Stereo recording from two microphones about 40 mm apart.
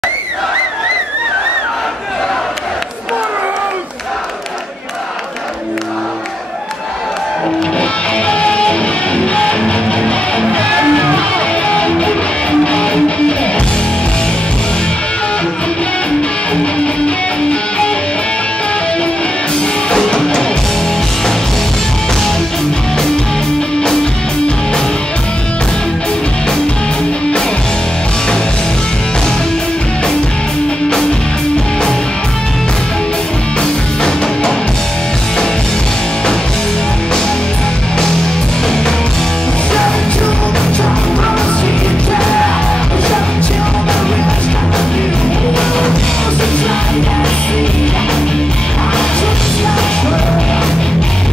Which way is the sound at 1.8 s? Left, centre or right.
Centre.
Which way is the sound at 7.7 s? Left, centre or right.
Left.